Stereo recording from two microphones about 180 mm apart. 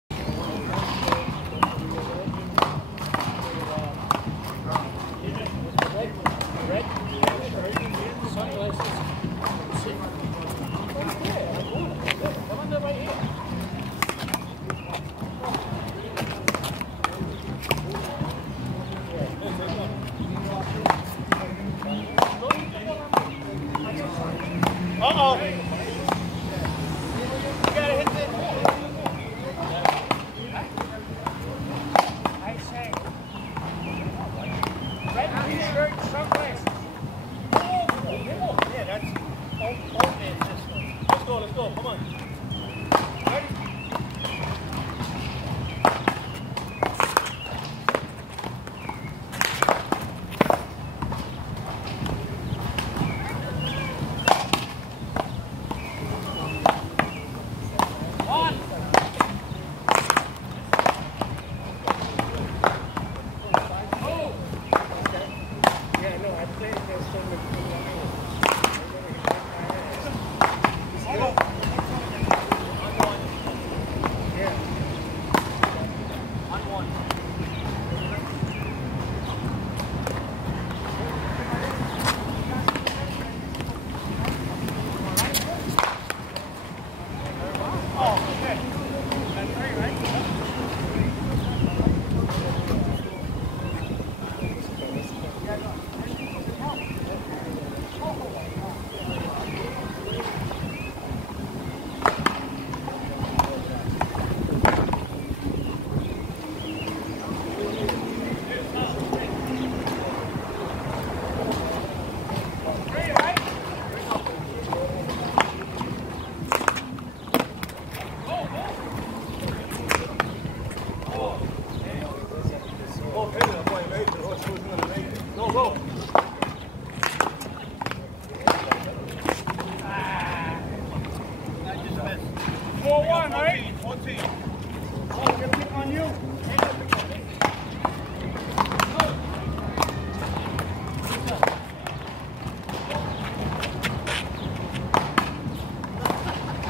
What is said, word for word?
Uh-oh. You gotta hit the... I say. Red t-shirt, sunglasses. Yeah, that's... Oh, oh, man, this one. Let's go, let's go, come on. Ready? Go, go. Ah, I just missed. four one, right? fourteen. Oh, we're going to pick on you.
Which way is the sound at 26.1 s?
30° left (ahead or behind).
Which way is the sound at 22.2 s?
25° left (ahead or behind).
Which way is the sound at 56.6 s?
20° left (ahead or behind).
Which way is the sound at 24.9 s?
Centre (ahead or behind).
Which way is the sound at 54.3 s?
25° left (ahead or behind).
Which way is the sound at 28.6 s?
20° left (ahead or behind).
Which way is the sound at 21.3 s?
10° left (ahead or behind).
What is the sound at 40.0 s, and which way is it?
Chop, 20° left (ahead or behind).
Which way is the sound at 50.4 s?
5° left (ahead or behind).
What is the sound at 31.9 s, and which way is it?
Chop, 25° left (ahead or behind).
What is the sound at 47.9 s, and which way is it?
Walk, 10° left (ahead or behind).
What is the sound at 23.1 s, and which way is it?
Chop, 30° left (ahead or behind).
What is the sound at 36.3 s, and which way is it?
Basketball bounce, 20° left (ahead or behind).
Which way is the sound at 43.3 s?
15° left (ahead or behind).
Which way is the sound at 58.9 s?
20° left (ahead or behind).